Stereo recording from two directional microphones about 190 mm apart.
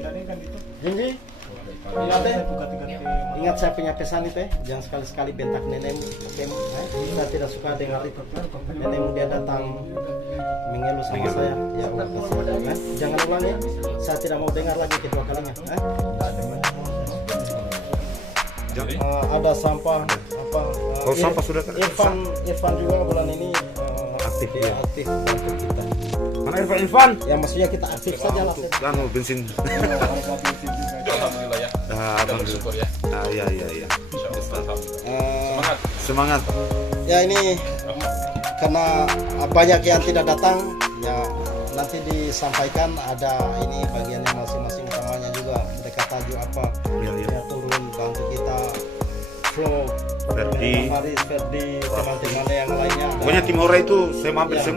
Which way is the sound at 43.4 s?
Centre (ahead or behind).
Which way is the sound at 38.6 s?
40° left (ahead or behind).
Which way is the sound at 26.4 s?
15° left (ahead or behind).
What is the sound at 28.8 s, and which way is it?
Speech, 15° left (ahead or behind).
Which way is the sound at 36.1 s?
20° left (ahead or behind).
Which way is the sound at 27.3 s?
55° left (ahead or behind).